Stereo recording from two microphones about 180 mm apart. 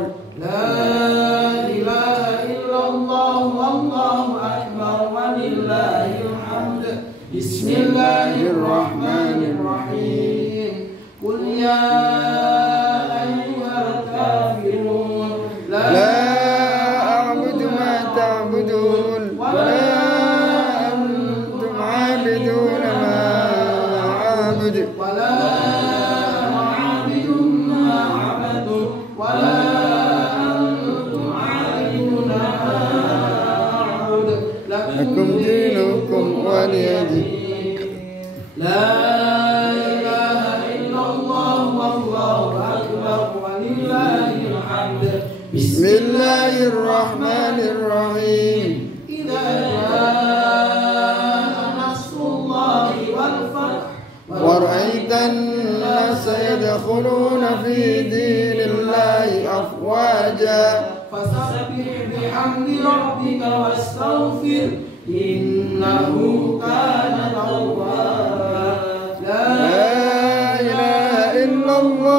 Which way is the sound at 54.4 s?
25° left (ahead or behind).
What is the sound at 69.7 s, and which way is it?
Chant, 5° right (ahead or behind).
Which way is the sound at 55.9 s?
20° left (ahead or behind).